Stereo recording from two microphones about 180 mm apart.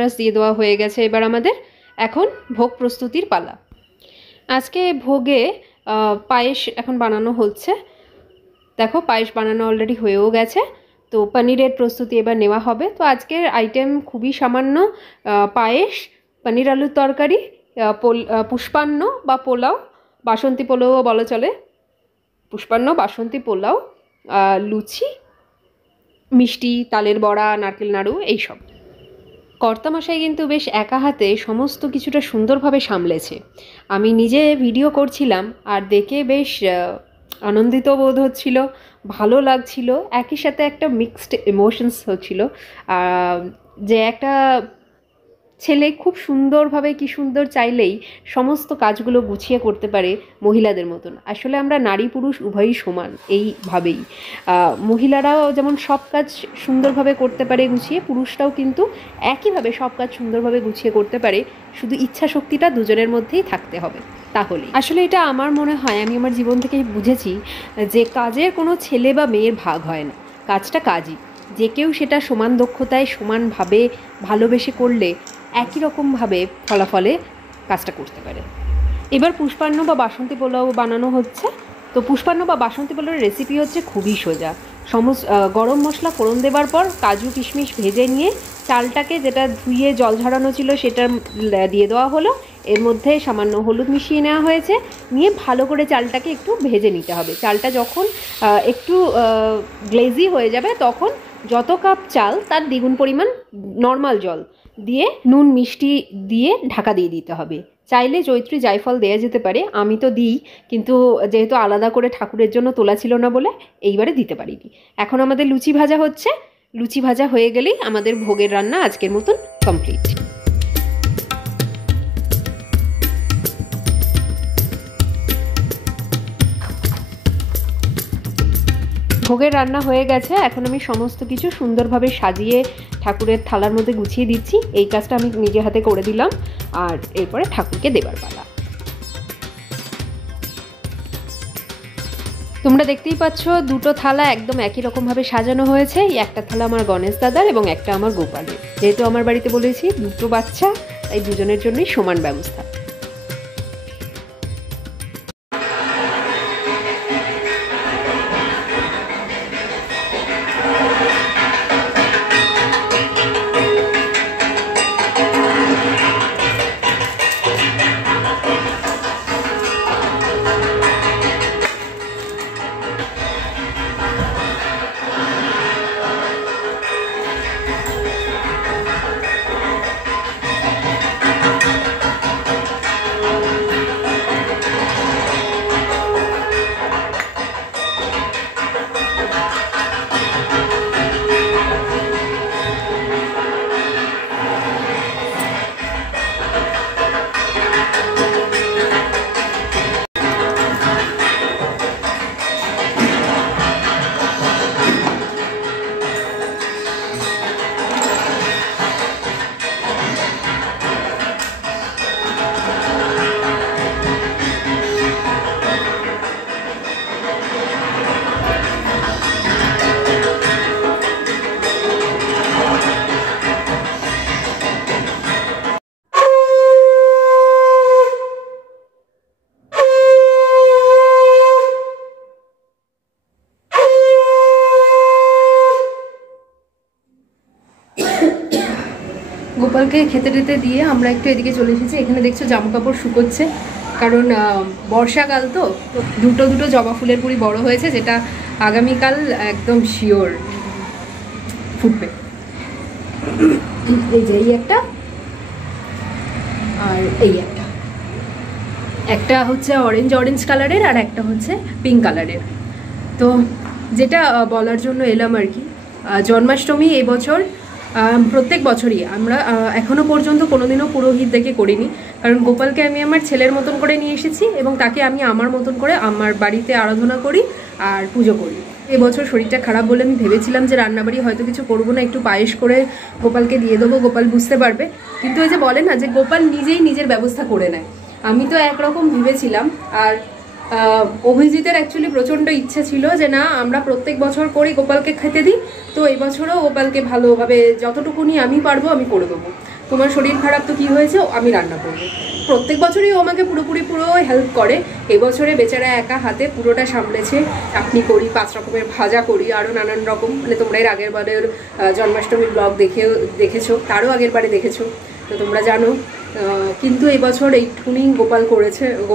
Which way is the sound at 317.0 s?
10° right (ahead or behind).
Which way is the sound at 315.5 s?
10° right (ahead or behind).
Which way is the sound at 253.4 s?
10° left (ahead or behind).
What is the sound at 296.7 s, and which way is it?
A woman's voice, 10° right (ahead or behind).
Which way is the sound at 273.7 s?
10° right (ahead or behind).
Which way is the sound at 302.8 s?
10° right (ahead or behind).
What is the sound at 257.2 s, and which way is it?
A woman's voice, 15° left (ahead or behind).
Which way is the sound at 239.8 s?
Centre (ahead or behind).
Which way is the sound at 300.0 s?
10° right (ahead or behind).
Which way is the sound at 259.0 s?
Centre (ahead or behind).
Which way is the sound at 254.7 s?
20° left (ahead or behind).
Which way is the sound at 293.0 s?
10° right (ahead or behind).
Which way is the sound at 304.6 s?
10° right (ahead or behind).